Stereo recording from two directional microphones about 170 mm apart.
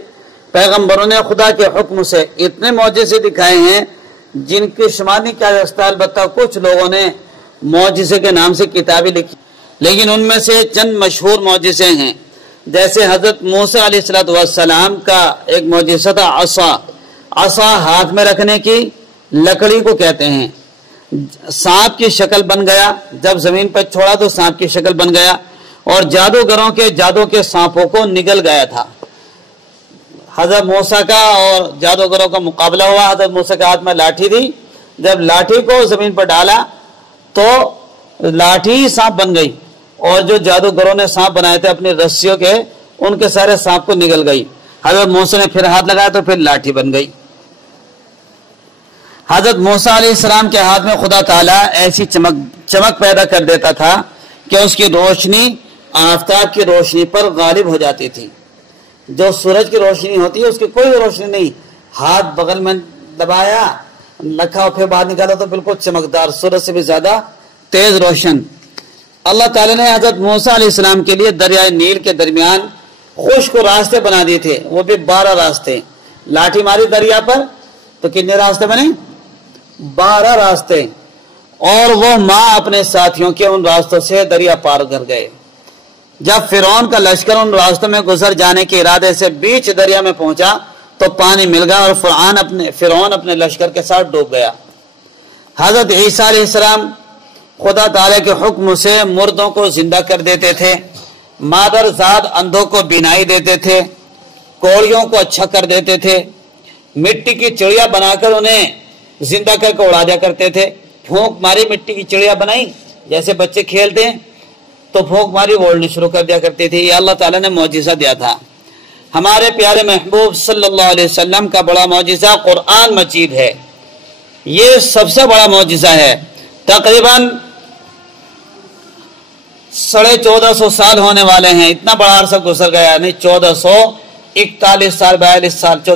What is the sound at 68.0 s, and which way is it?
A man's voice, 20° right (ahead or behind).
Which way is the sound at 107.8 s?
15° right (ahead or behind).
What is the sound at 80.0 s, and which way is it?
A man's voice, 25° right (ahead or behind).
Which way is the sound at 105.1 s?
35° right (ahead or behind).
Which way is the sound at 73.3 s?
40° right (ahead or behind).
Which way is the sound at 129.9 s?
40° right (ahead or behind).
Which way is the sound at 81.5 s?
15° right (ahead or behind).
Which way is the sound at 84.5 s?
10° right (ahead or behind).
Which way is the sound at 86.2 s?
20° right (ahead or behind).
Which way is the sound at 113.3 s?
45° right (ahead or behind).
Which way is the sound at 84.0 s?
30° right (ahead or behind).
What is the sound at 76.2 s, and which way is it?
A man's voice, 40° right (ahead or behind).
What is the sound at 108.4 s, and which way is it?
A man's voice, 50° right (ahead or behind).